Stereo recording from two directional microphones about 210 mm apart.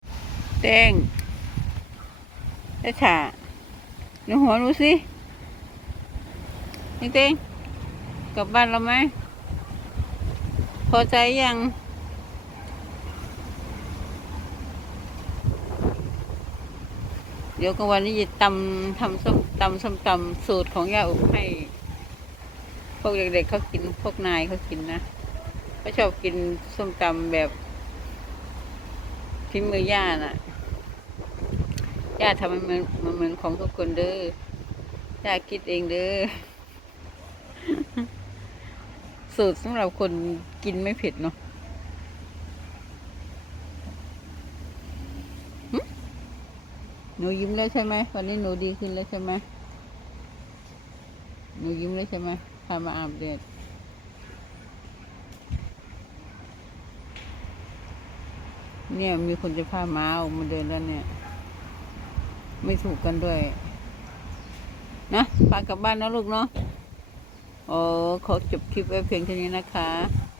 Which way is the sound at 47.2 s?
15° left (ahead or behind).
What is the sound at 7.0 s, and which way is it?
Speech, centre (ahead or behind).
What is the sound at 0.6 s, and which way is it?
Speech, centre (ahead or behind).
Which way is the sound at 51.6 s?
15° left (ahead or behind).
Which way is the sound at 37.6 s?
5° left (ahead or behind).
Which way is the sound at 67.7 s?
10° left (ahead or behind).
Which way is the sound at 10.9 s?
Centre (ahead or behind).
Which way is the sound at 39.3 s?
Centre (ahead or behind).